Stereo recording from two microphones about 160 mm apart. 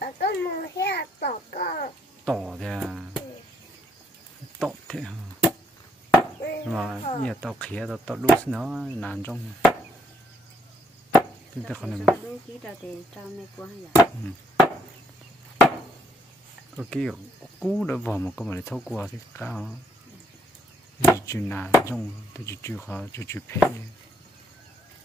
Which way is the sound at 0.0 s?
90° left.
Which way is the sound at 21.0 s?
20° left (ahead or behind).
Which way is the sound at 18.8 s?
5° left (ahead or behind).